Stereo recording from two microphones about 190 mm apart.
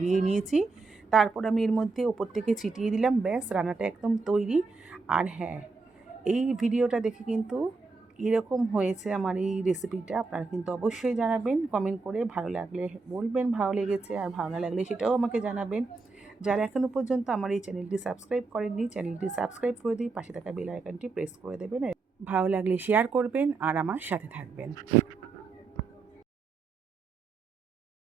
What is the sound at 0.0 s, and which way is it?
Speech, 40° right (ahead or behind).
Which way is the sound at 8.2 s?
5° right (ahead or behind).